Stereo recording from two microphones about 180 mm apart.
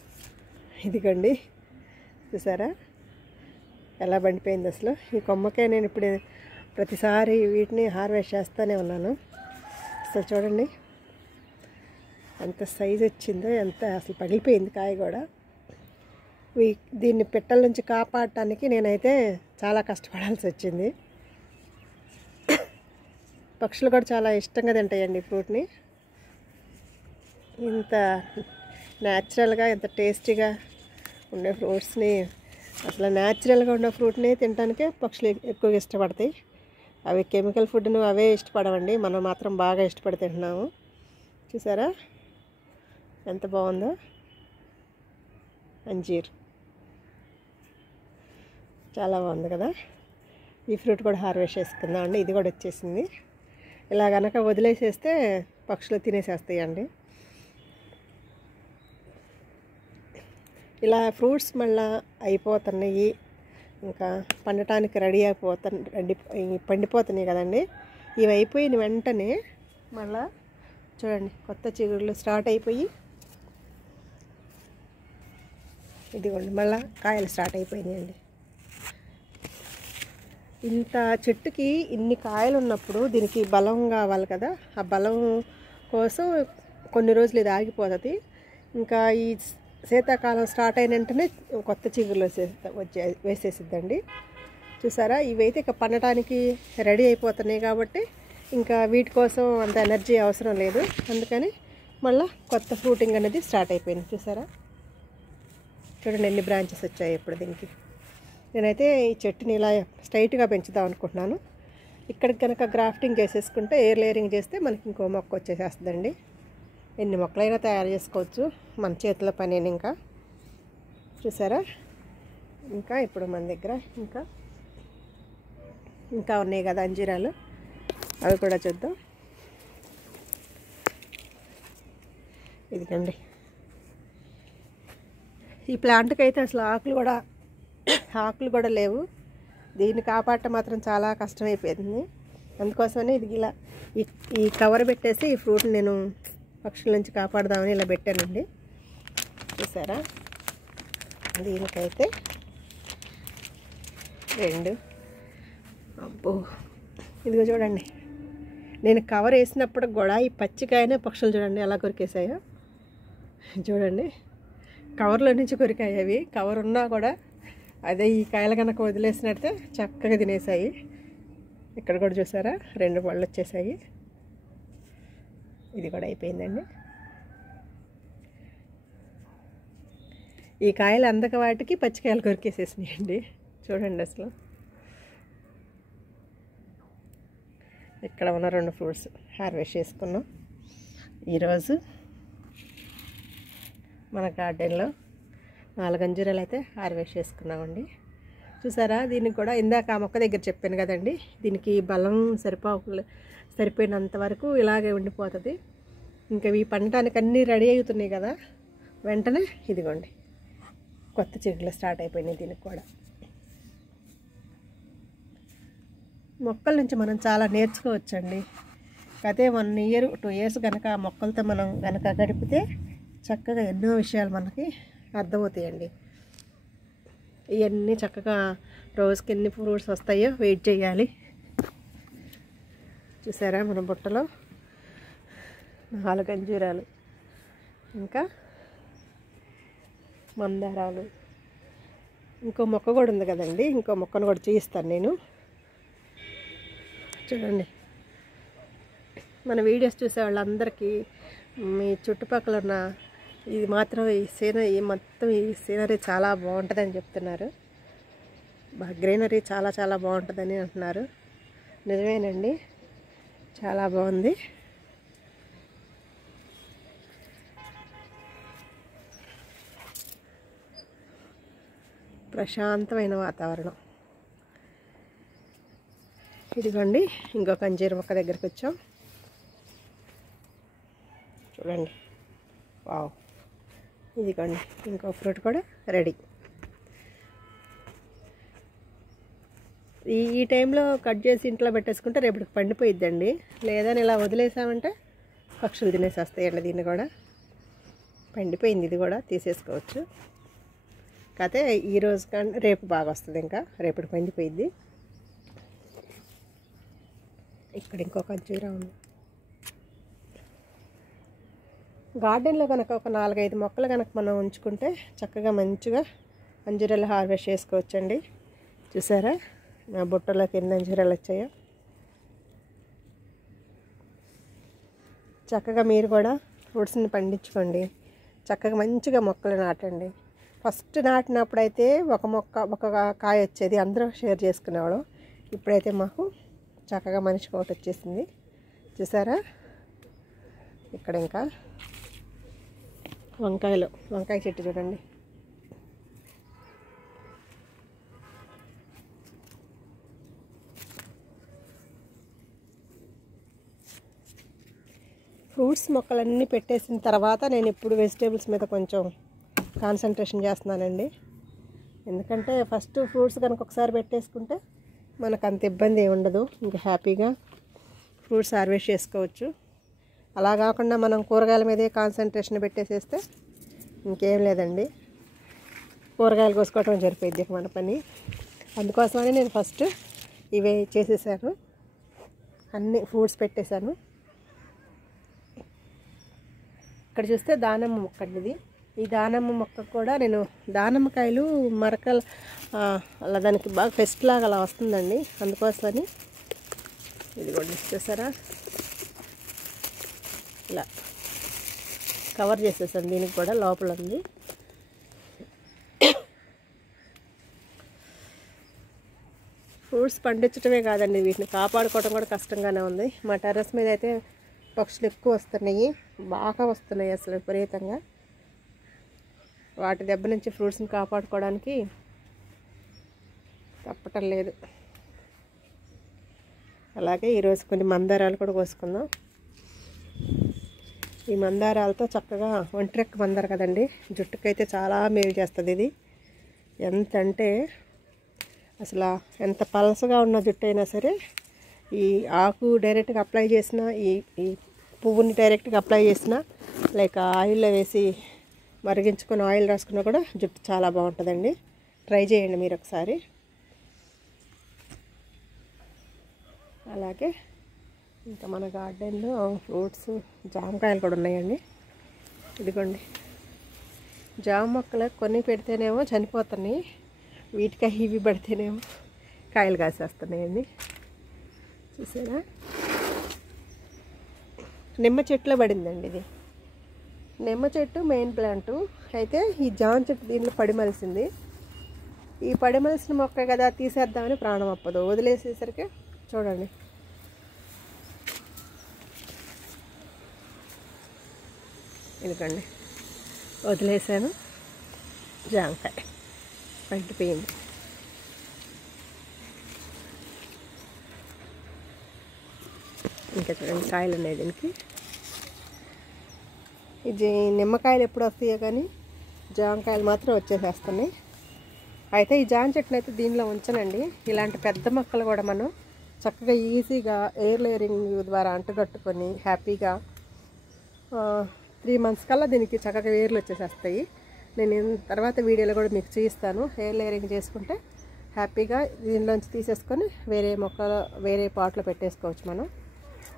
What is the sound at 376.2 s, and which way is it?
Speech, 5° left (ahead or behind).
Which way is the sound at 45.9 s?
Centre (ahead or behind).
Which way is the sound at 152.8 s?
35° left (ahead or behind).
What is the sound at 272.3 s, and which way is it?
Speech, 5° left (ahead or behind).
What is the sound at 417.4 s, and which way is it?
Speech, 10° right (ahead or behind).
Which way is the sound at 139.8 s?
Centre (ahead or behind).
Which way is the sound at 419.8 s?
5° right (ahead or behind).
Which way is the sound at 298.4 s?
5° left (ahead or behind).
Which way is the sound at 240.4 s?
10° right (ahead or behind).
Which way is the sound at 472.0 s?
25° right (ahead or behind).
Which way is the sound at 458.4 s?
Centre (ahead or behind).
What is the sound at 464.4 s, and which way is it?
Speech, 5° right (ahead or behind).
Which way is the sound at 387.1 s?
10° right (ahead or behind).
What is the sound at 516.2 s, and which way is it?
A woman's voice, 25° left (ahead or behind).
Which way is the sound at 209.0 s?
Centre (ahead or behind).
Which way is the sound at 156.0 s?
15° left (ahead or behind).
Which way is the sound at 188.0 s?
10° left (ahead or behind).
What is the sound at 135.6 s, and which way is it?
A woman's voice, 5° left (ahead or behind).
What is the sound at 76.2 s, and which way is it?
Speech, centre (ahead or behind).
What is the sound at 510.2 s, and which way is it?
A woman's voice, 25° left (ahead or behind).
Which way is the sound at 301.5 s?
Centre (ahead or behind).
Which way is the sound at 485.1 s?
20° left (ahead or behind).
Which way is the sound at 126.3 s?
Centre (ahead or behind).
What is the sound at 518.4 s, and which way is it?
Speech, 15° left (ahead or behind).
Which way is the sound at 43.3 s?
5° left (ahead or behind).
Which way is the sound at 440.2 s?
10° left (ahead or behind).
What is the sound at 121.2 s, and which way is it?
A woman's voice, centre (ahead or behind).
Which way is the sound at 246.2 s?
80° left.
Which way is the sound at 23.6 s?
Centre (ahead or behind).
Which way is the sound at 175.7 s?
Centre (ahead or behind).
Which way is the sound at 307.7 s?
5° left (ahead or behind).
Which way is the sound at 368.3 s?
Centre (ahead or behind).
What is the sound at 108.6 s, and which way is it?
A woman's voice, centre (ahead or behind).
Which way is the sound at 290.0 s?
10° left (ahead or behind).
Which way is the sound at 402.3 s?
5° right (ahead or behind).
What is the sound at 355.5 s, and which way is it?
A woman's voice, 15° left (ahead or behind).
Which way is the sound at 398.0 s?
10° right (ahead or behind).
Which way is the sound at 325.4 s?
5° left (ahead or behind).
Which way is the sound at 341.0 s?
Centre (ahead or behind).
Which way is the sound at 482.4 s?
10° left (ahead or behind).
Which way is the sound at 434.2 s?
Centre (ahead or behind).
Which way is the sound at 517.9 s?
5° left (ahead or behind).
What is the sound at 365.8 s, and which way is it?
Speech, 15° right (ahead or behind).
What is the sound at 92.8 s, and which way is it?
A woman's voice, centre (ahead or behind).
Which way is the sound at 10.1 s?
Centre (ahead or behind).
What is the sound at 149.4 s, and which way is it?
Keys jangling, 5° left (ahead or behind).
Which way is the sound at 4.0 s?
5° left (ahead or behind).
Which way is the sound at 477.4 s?
5° right (ahead or behind).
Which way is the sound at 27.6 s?
Centre (ahead or behind).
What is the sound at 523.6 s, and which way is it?
A woman's voice, 5° left (ahead or behind).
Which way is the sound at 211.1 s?
10° left (ahead or behind).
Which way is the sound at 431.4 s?
5° left (ahead or behind).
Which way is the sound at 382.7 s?
5° left (ahead or behind).